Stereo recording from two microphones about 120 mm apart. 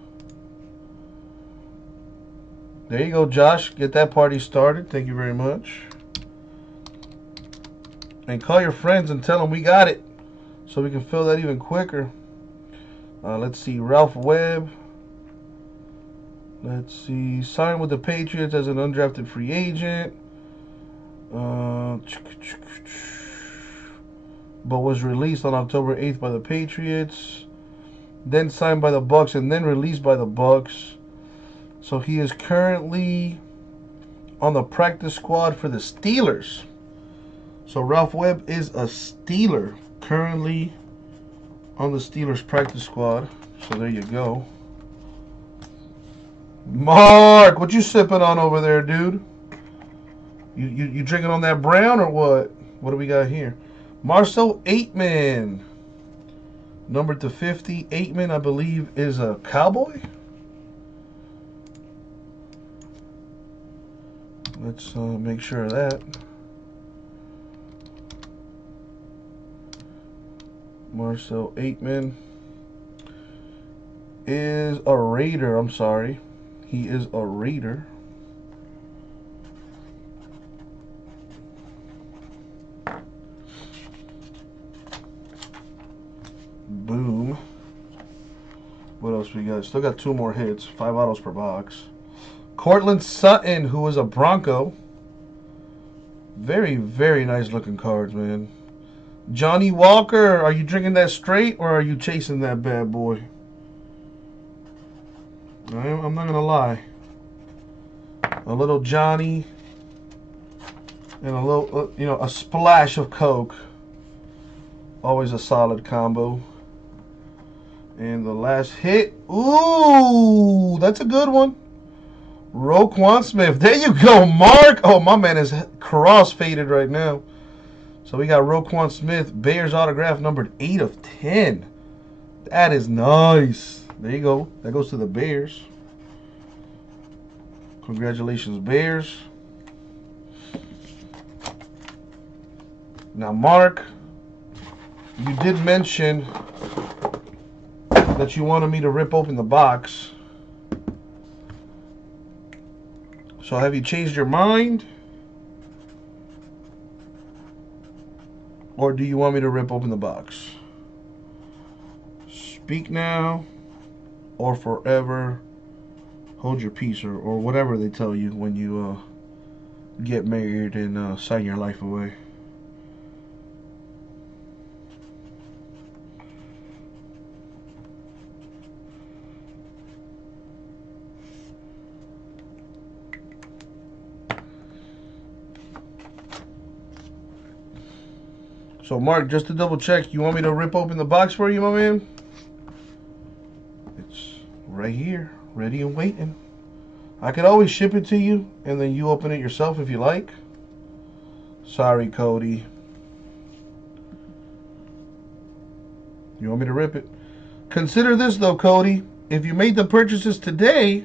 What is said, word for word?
There you go, Josh. Get that party started. Thank you very much. And call your friends and tell them we got it, so we can fill that even quicker. Uh, let's see, Ralph Webb. Let's see, signed with the Patriots as an undrafted free agent. Uh, but was released on October eighth by the Patriots. Then signed by the Bucks and then released by the Bucks. So he is currently on the practice squad for the Steelers. So Ralph Webb is a Steeler currently on the Steelers practice squad. So there you go. Mark, what you sipping on over there, dude? You, you, you drinking on that brown or what? What do we got here? Marcel Aitman. Numbered to fifty. Aitman, I believe, is a Cowboy. Let's uh, make sure of that. Marcel Aitman is a Raider. I'm sorry. He is a Raider. Boom. What else we got? Still got two more hits. Five autos per box. Cortland Sutton, who is a Bronco. Very, very nice looking cards, man. Johnny Walker, are you drinking that straight or are you chasing that bad boy? I'm not going to lie. A little Johnny and a little, you know, a splash of Coke. Always a solid combo. And the last hit. Ooh, that's a good one. Roquan Smith. There you go, Mark. Oh, my man is cross-faded right now. So we got Roquan Smith, Bears autograph, numbered eight of ten. That is nice. There you go. That goes to the Bears. Congratulations, Bears. Now, Mark, you did mention that you wanted me to rip open the box. So have you changed your mind? Or do you want me to rip open the box? Speak now or forever hold your peace, or, or whatever they tell you when you uh, get married and uh, sign your life away. So, Mark, just to double check, you want me to rip open the box for you, my man? It's right here, ready and waiting. I could always ship it to you, and then you open it yourself if you like. Sorry, Cody. You want me to rip it? Consider this, though, Cody. If you made the purchases today,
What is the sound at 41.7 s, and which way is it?
Speech, 5° left (ahead or behind).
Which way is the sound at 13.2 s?
15° left (ahead or behind).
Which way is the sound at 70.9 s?
10° left (ahead or behind).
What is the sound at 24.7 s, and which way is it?
Speech, 15° left (ahead or behind).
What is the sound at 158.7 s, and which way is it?
Speech, 5° left (ahead or behind).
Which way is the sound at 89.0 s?
Centre (ahead or behind).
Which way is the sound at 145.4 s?
5° left (ahead or behind).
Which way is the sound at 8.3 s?
10° left (ahead or behind).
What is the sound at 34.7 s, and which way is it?
Speech, 15° left (ahead or behind).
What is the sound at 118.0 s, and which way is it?
A man's voice, centre (ahead or behind).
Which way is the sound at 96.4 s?
5° left (ahead or behind).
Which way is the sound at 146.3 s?
10° right (ahead or behind).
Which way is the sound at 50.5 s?
5° left (ahead or behind).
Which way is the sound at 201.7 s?
5° left (ahead or behind).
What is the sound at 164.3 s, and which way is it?
Speech, 5° left (ahead or behind).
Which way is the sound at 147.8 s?
Centre (ahead or behind).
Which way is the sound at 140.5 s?
5° left (ahead or behind).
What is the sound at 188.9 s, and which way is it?
Speech, 10° left (ahead or behind).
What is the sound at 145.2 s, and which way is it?
Speech, 10° right (ahead or behind).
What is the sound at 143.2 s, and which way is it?
Speech, 5° left (ahead or behind).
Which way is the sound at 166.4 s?
5° left (ahead or behind).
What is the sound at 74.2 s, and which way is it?
Speech, 15° left (ahead or behind).